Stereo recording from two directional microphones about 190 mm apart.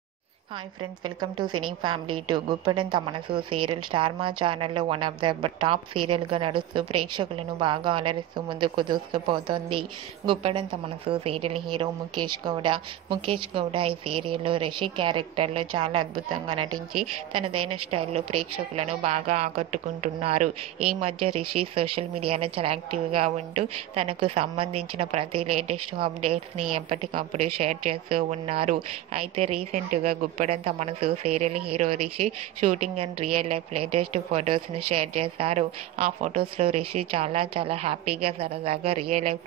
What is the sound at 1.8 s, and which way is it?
A woman's voice, 25° right (ahead or behind).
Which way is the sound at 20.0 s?
30° right (ahead or behind).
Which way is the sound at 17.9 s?
30° right (ahead or behind).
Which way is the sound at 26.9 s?
30° right (ahead or behind).